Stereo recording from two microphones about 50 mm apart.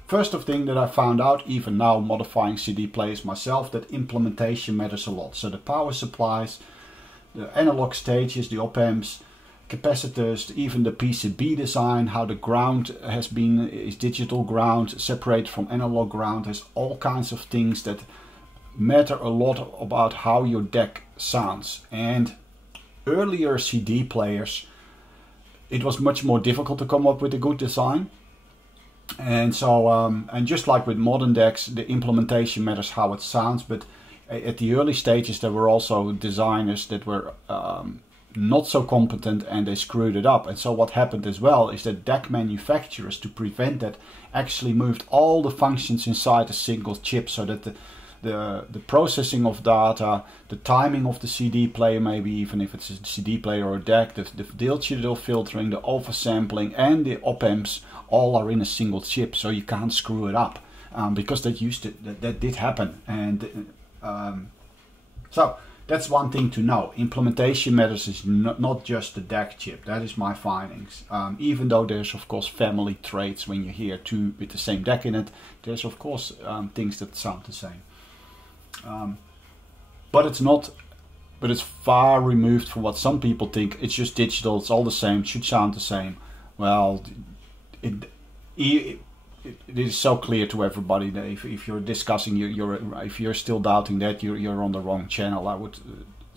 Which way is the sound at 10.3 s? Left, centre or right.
Right.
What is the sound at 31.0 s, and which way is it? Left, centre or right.
Speech, right.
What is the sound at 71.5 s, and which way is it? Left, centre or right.
Speech, right.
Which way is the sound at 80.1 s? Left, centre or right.
Centre.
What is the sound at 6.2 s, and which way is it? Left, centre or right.
Speech, right.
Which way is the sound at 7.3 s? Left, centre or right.
Centre.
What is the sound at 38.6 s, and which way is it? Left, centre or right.
Speech, right.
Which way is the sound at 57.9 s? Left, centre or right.
Right.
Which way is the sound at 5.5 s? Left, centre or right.
Centre.